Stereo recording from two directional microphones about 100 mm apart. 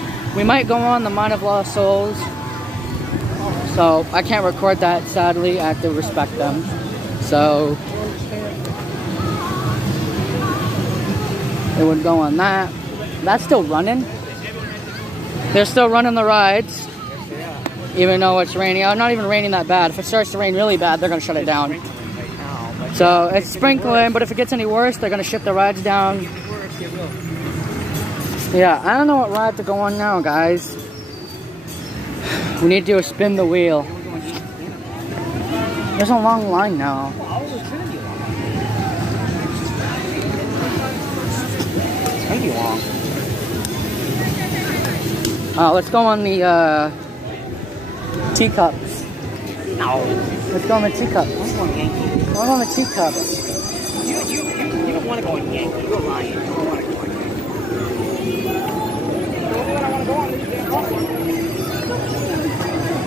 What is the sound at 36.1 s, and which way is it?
Speech, 25° right (ahead or behind).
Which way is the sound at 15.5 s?
Centre (ahead or behind).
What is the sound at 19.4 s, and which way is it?
Speech, 25° right (ahead or behind).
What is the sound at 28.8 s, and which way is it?
Speech, 5° right (ahead or behind).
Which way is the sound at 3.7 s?
5° right (ahead or behind).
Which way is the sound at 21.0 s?
30° right (ahead or behind).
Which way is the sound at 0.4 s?
5° right (ahead or behind).